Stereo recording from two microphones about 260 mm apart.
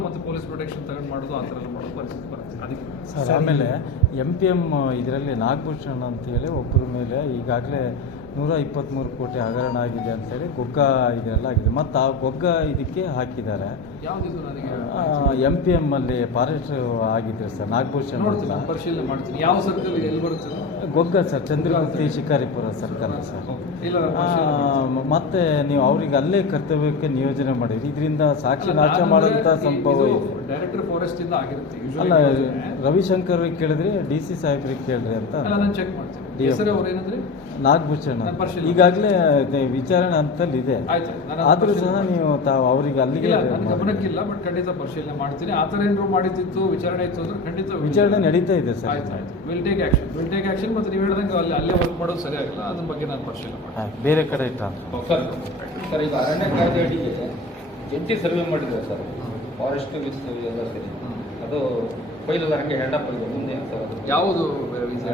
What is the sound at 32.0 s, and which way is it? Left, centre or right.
Speech, left.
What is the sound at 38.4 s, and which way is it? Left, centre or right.
Speech, left.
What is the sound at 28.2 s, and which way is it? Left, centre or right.
Speech, left.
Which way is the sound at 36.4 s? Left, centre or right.
Left.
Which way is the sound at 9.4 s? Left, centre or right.
Left.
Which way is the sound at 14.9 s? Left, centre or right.
Left.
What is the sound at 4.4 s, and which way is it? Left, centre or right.
Speech, left.